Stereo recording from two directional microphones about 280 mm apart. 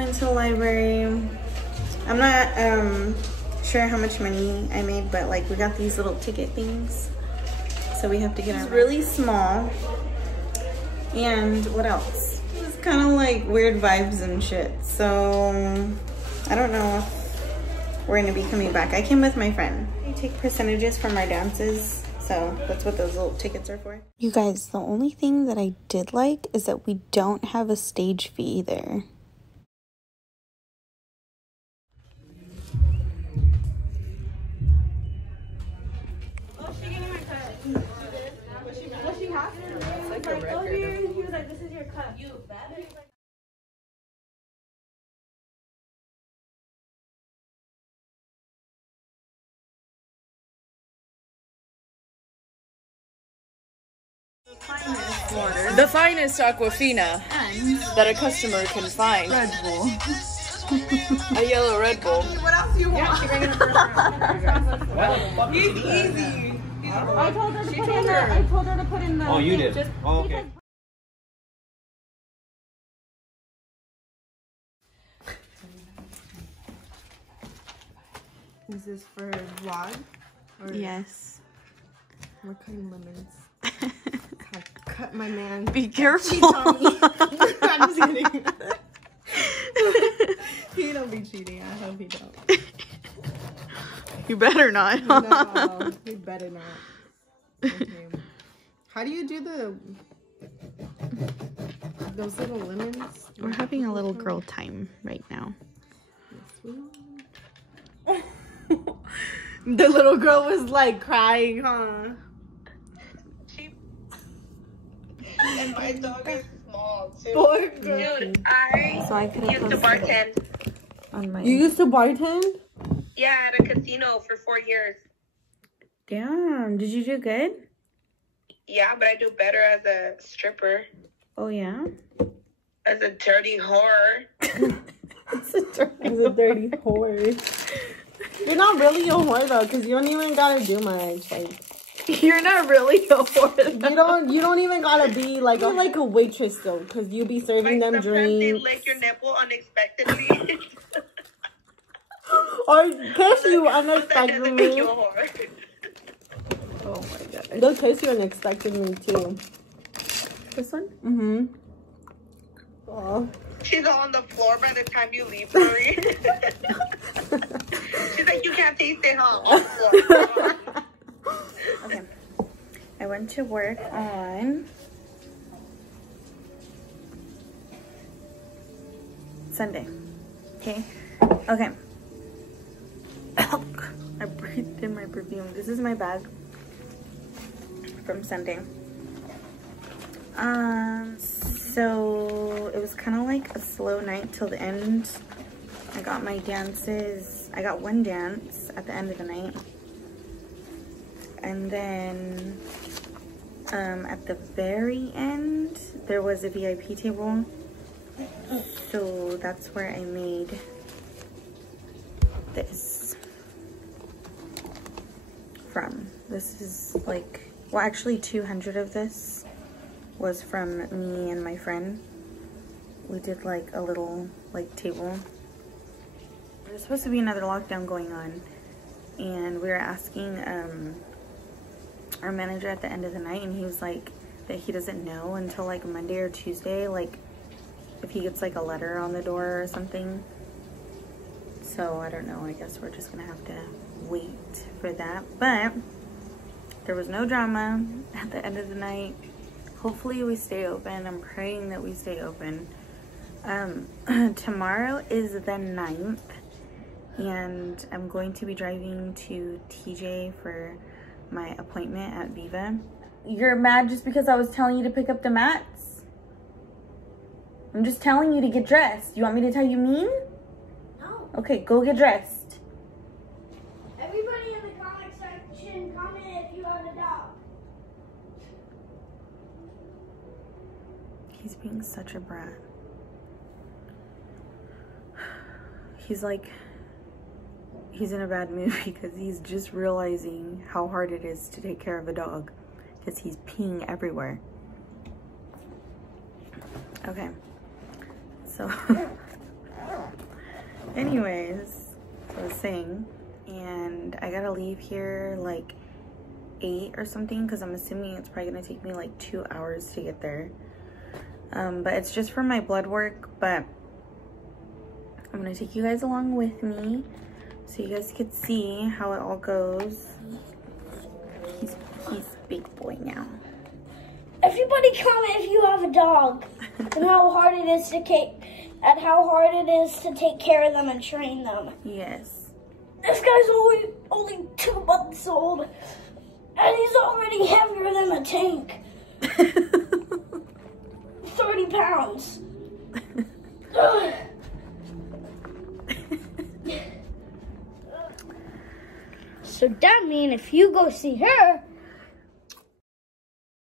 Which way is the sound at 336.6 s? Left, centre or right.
Left.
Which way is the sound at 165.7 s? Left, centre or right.
Left.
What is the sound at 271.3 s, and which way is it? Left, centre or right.
A woman's voice, centre.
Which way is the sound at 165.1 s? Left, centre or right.
Left.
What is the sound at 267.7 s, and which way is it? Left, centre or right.
A woman's voice, centre.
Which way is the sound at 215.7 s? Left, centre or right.
Centre.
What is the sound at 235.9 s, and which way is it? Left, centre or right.
Speech, centre.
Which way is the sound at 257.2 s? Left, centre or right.
Centre.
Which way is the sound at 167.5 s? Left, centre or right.
Centre.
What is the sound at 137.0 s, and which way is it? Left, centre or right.
Speech, left.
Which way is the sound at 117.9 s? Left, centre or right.
Left.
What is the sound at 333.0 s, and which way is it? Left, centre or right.
A woman's voice, left.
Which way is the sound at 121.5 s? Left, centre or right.
Centre.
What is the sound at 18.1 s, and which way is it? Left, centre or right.
A woman's voice, centre.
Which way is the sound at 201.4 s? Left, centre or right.
Centre.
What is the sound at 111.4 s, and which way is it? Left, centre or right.
A woman's voice, right.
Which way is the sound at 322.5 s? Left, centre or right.
Centre.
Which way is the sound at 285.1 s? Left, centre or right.
Centre.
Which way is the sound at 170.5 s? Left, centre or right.
Centre.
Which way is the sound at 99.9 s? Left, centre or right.
Centre.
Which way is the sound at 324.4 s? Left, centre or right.
Left.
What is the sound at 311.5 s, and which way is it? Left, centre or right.
A woman's voice, centre.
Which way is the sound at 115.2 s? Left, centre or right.
Left.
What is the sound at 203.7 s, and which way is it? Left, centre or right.
A woman's voice, centre.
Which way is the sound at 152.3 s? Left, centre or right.
Centre.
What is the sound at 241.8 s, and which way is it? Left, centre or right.
Speech, centre.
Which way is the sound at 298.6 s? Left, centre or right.
Centre.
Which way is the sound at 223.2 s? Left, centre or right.
Centre.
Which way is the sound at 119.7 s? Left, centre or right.
Left.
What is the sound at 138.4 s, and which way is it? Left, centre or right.
Speech, centre.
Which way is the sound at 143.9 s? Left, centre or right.
Centre.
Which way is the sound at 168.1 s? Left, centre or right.
Left.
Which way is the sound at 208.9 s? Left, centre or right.
Centre.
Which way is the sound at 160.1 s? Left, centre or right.
Left.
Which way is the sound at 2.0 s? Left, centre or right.
Centre.